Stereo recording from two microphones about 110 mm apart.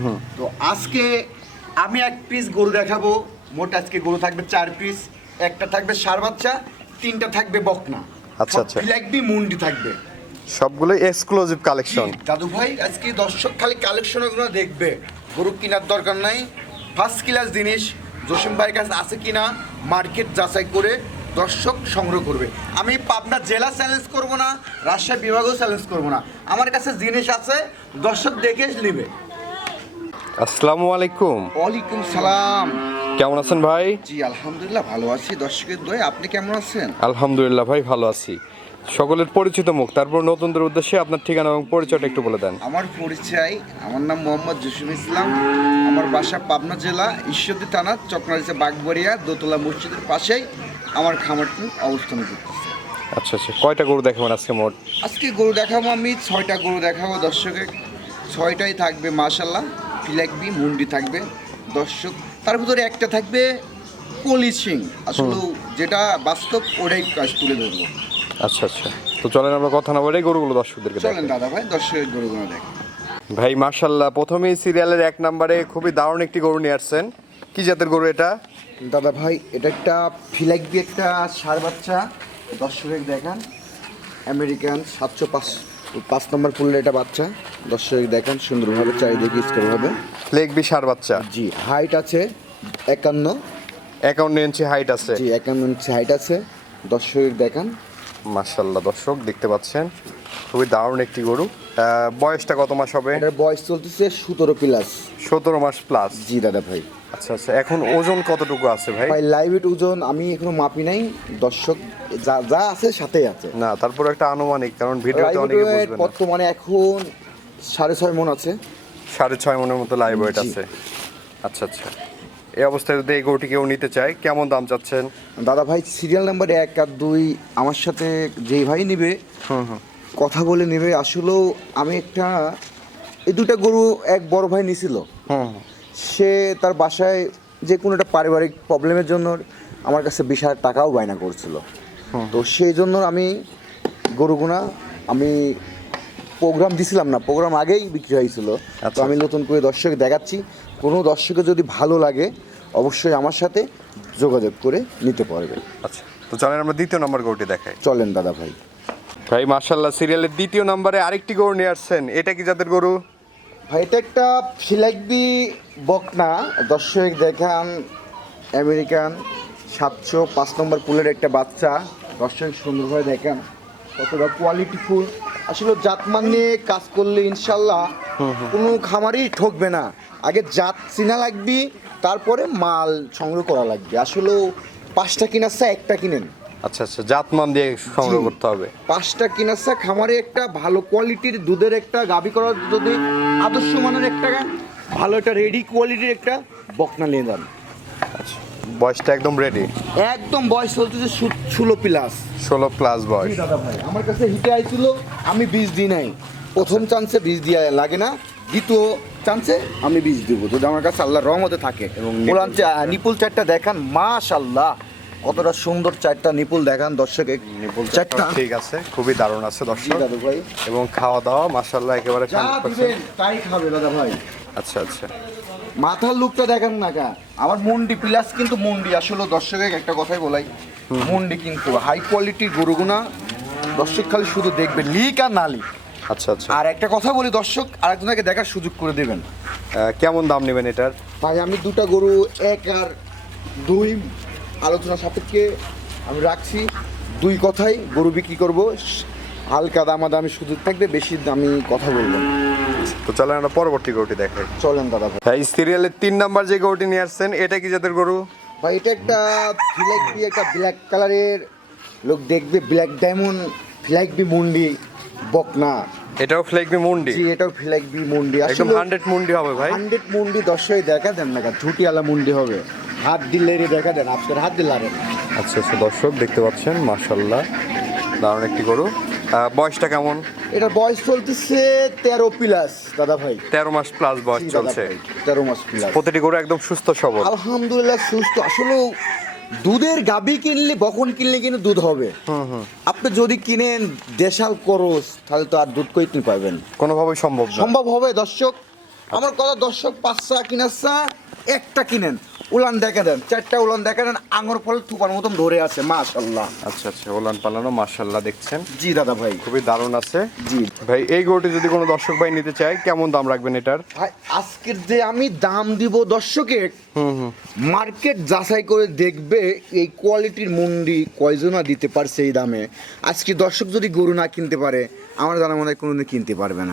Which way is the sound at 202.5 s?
5° left (ahead or behind).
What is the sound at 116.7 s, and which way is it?
A man's voice, 30° left (ahead or behind).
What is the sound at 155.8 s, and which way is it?
A man's voice, 5° left (ahead or behind).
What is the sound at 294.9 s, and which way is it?
Speech, 55° left (ahead or behind).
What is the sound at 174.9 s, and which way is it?
A man's voice, 40° right (ahead or behind).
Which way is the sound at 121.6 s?
30° left (ahead or behind).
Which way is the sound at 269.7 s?
35° left (ahead or behind).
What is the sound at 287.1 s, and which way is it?
Speech, 35° left (ahead or behind).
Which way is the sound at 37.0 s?
10° left (ahead or behind).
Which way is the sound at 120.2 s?
20° left (ahead or behind).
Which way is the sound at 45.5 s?
25° right (ahead or behind).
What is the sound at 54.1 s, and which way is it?
Speech, 5° left (ahead or behind).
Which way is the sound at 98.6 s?
30° left (ahead or behind).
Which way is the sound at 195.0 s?
20° right (ahead or behind).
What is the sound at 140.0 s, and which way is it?
A man's voice, 25° left (ahead or behind).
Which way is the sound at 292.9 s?
25° left (ahead or behind).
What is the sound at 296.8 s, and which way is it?
Speech, 10° left (ahead or behind).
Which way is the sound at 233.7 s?
15° left (ahead or behind).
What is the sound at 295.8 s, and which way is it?
Speech, 40° left (ahead or behind).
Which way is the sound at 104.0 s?
35° left (ahead or behind).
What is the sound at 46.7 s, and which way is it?
A man's voice, 5° right (ahead or behind).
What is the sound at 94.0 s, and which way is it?
Speech, 40° left (ahead or behind).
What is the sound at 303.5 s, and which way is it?
Speech, 25° left (ahead or behind).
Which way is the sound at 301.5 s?
25° left (ahead or behind).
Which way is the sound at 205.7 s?
35° left (ahead or behind).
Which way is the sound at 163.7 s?
40° left (ahead or behind).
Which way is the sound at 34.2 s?
5° right (ahead or behind).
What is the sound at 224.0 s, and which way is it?
Speech, 10° left (ahead or behind).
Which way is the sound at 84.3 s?
35° left (ahead or behind).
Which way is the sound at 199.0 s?
5° left (ahead or behind).